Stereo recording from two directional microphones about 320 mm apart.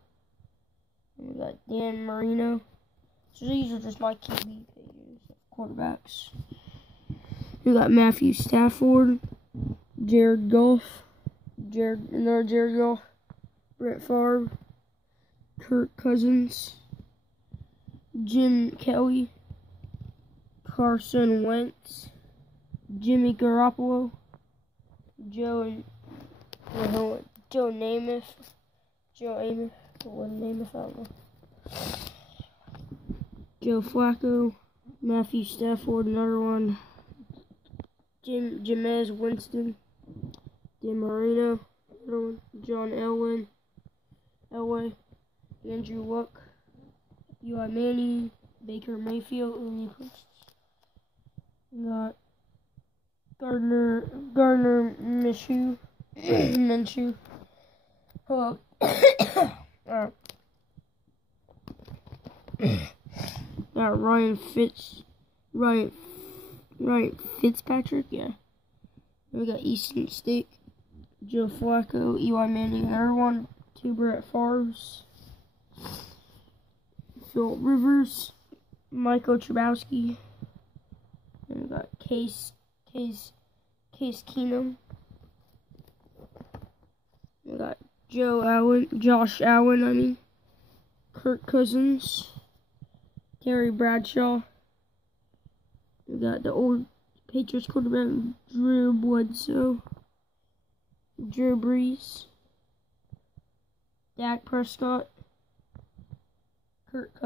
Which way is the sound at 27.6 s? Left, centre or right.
Centre.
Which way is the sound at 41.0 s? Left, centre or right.
Centre.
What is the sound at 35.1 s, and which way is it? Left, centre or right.
Speech, centre.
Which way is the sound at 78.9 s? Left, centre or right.
Centre.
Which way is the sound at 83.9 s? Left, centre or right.
Centre.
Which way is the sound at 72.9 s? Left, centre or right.
Centre.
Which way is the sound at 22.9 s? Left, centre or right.
Centre.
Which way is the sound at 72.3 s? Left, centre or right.
Centre.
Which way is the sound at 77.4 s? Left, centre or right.
Centre.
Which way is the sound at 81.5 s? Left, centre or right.
Centre.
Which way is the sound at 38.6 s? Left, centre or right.
Centre.